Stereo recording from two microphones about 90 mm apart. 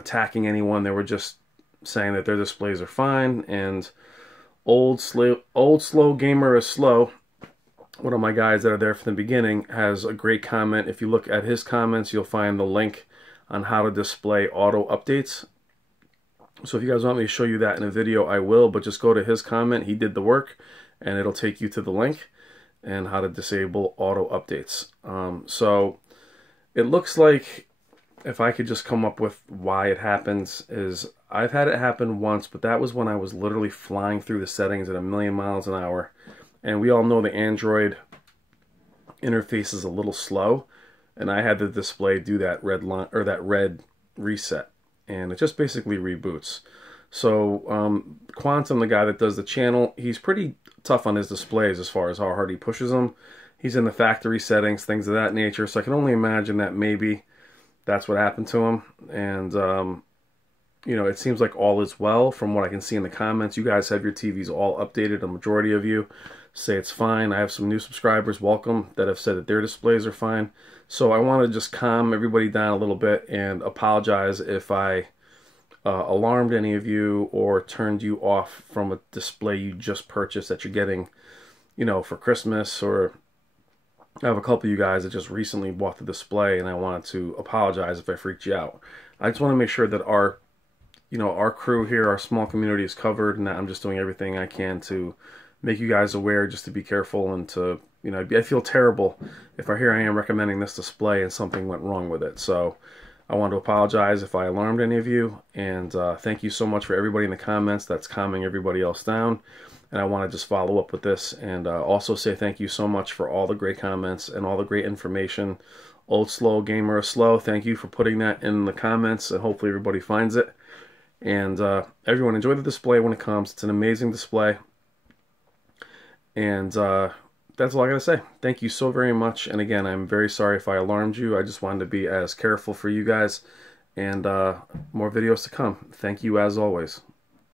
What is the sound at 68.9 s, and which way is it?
Speech, 10° right (ahead or behind).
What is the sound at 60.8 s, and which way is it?
Speech, 5° right (ahead or behind).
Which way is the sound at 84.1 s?
5° right (ahead or behind).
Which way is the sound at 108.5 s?
20° right (ahead or behind).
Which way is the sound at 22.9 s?
10° right (ahead or behind).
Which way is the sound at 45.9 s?
5° right (ahead or behind).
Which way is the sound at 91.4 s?
Centre (ahead or behind).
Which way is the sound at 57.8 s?
15° right (ahead or behind).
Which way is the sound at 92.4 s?
Centre (ahead or behind).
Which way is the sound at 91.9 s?
15° left (ahead or behind).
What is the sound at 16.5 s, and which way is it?
Speech, 5° right (ahead or behind).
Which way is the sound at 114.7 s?
5° right (ahead or behind).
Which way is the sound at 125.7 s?
5° right (ahead or behind).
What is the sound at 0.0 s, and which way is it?
Speech, centre (ahead or behind).